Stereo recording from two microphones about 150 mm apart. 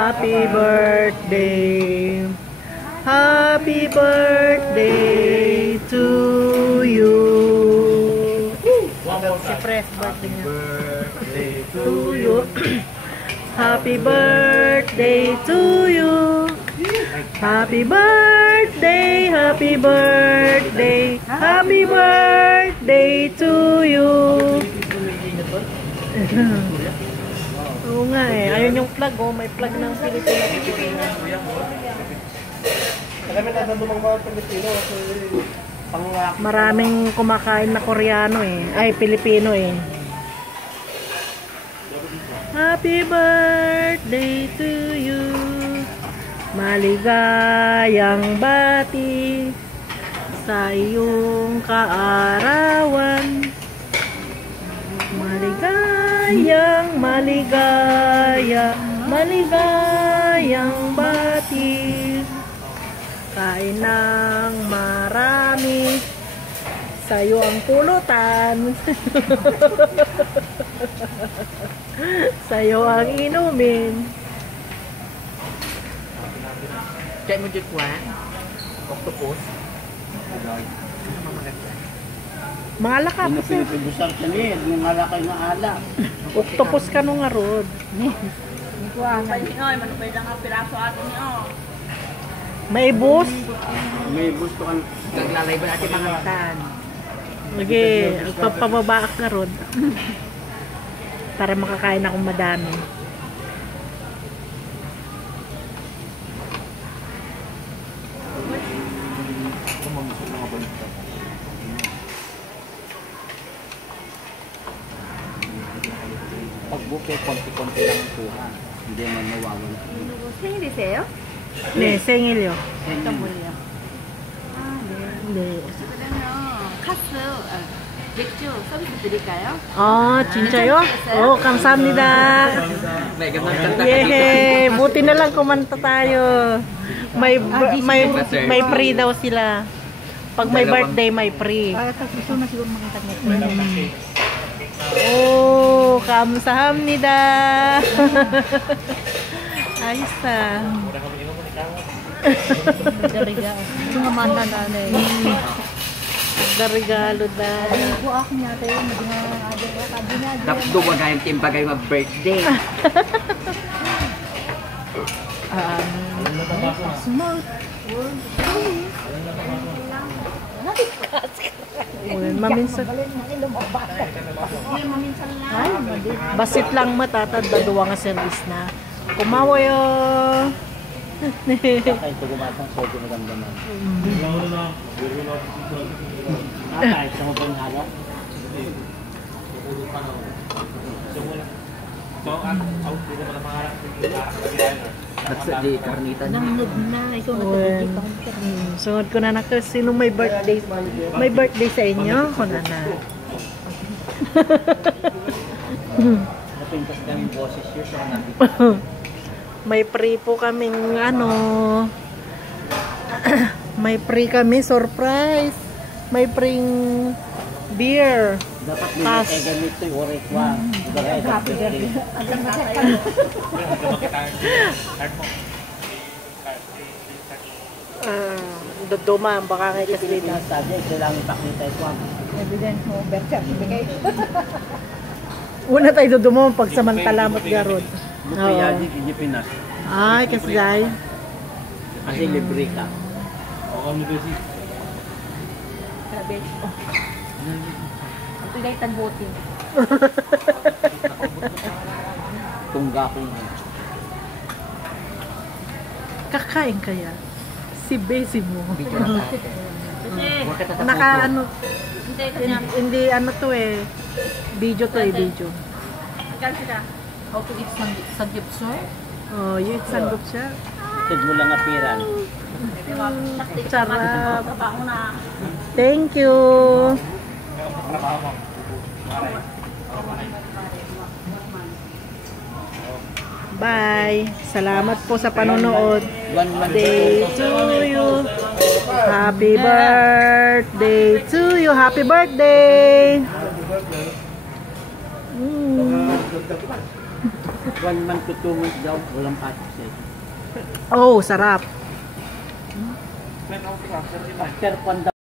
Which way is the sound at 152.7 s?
5° right (ahead or behind).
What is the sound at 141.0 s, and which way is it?
Speech, 10° right (ahead or behind).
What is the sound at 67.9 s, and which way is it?
Speech, 40° left (ahead or behind).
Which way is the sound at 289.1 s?
10° right (ahead or behind).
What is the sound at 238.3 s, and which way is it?
Speech, 30° right (ahead or behind).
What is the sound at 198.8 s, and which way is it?
Speech, 5° left (ahead or behind).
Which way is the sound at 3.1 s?
5° right (ahead or behind).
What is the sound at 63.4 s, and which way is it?
Music, 20° left (ahead or behind).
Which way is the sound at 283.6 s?
5° right (ahead or behind).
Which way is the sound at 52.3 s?
5° right (ahead or behind).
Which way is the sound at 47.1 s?
15° right (ahead or behind).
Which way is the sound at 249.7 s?
20° right (ahead or behind).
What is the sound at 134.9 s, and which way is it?
Speech, 10° left (ahead or behind).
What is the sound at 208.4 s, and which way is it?
Speech, 5° right (ahead or behind).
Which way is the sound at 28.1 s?
15° right (ahead or behind).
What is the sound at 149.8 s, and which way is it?
Speech, centre (ahead or behind).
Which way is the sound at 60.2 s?
15° right (ahead or behind).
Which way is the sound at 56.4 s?
10° right (ahead or behind).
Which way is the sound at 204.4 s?
Centre (ahead or behind).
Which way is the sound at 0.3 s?
5° left (ahead or behind).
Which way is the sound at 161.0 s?
5° right (ahead or behind).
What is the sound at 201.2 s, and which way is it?
Speech, 15° left (ahead or behind).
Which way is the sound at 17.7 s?
10° right (ahead or behind).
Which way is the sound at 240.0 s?
25° right (ahead or behind).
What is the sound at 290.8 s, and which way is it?
Speech, centre (ahead or behind).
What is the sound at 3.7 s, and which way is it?
Mantra, 5° right (ahead or behind).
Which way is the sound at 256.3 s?
5° right (ahead or behind).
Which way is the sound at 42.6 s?
Centre (ahead or behind).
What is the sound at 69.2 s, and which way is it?
Speech, 30° left (ahead or behind).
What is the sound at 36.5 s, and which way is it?
Speech, 15° right (ahead or behind).